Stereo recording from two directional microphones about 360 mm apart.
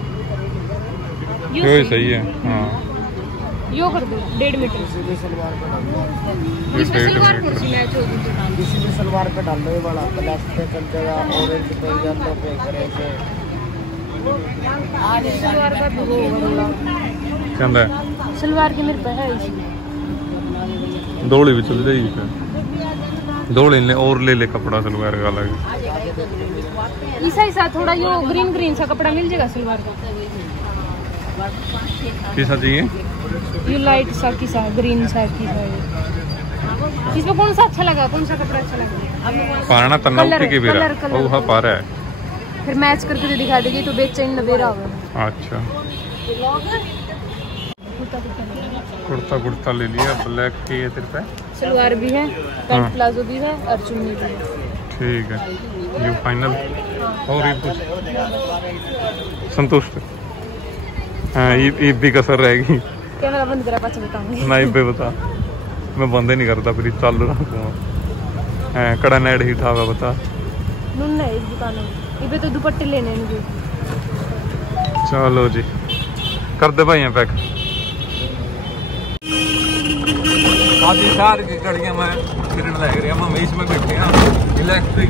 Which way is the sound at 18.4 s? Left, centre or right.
Centre.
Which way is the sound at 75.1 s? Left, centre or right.
Centre.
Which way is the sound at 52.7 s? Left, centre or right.
Centre.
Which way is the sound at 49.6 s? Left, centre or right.
Centre.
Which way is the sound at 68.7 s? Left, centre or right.
Centre.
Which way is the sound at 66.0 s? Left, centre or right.
Centre.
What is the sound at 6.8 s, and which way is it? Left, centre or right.
Speech, right.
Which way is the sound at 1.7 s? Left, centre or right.
Centre.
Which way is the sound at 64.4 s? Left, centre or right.
Centre.